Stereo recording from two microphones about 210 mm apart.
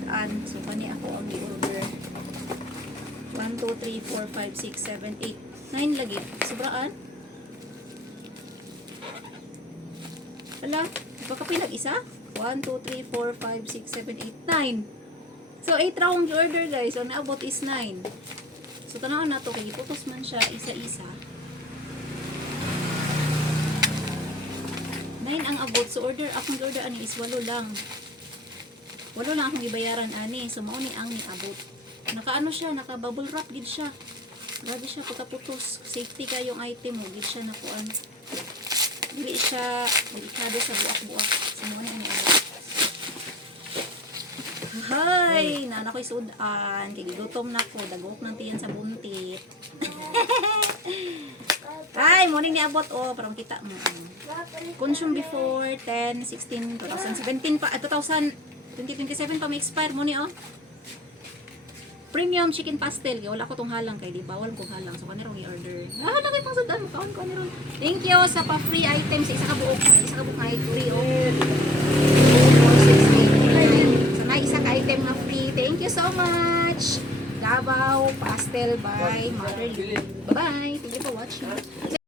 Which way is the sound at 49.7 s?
30° right (ahead or behind).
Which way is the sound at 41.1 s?
20° right (ahead or behind).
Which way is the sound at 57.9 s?
30° right (ahead or behind).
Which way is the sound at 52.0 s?
30° right (ahead or behind).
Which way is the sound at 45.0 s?
25° right (ahead or behind).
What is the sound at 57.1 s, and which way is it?
A woman's voice, 15° right (ahead or behind).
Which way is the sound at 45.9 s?
30° right (ahead or behind).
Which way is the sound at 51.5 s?
15° right (ahead or behind).